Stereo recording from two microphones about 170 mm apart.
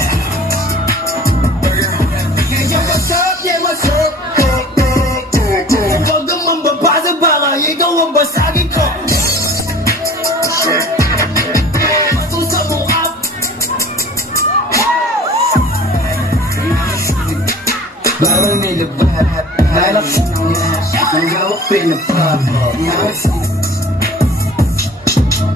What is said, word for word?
Bawal nila lahat, halap ko ng lahat, nagawa pinapabot.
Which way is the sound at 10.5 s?
20° left (ahead or behind).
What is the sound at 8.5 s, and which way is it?
Music, 20° left (ahead or behind).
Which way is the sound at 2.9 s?
20° left (ahead or behind).